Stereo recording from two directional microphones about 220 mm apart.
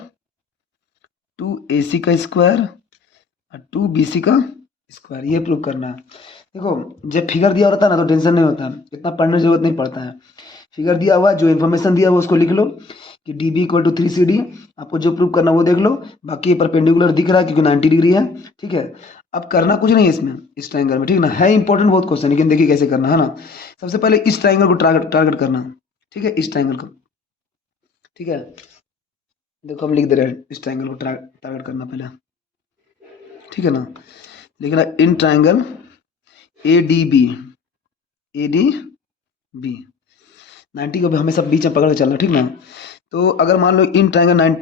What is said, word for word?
To ए सी का square और to B C का स्क्वायर, ये प्रूव करना है। देखो जब फिगर दिया होता है ना तो टेंशन नहीं होता है, इतना पढ़ने की जरूरत नहीं पड़ता है। फिगर दिया हुआ जो इन्फॉर्मेशन दिया हुआ उसको लिख लो कि D B equal to three C D, आपको जो प्रूव करना वो देख लो। बाकी परपेंडिकुलर दिख रहा है क्योंकि नाइन्टी डिग्री है, ठीक है। अब करना कुछ नहीं है इसमें, इस ट्रायंगल में, ठीक ना, है इंपॉर्टेंट बहुत क्वेश्चन, लेकिन देखिए कैसे करना है ना। सबसे पहले इस ट्रायंगल को टारगेट टारगेट करना, ठीक है, इस ट्रायंगल को, ठीक है। देखो हम लिख दे रहे हैं इस ट्रायंगल को टारगेट करना पहले, ठीक है ना। लिखना in triangle A D B, A D B, ninety को हमेशा बीच में पकड़ के चलना, ठीक ना। तो अगर मान लो इन ट्रायंगल नाइन्टी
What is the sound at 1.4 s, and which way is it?
Speech, 55° left (ahead or behind).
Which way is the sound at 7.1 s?
35° left (ahead or behind).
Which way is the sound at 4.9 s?
40° left (ahead or behind).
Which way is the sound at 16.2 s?
30° left (ahead or behind).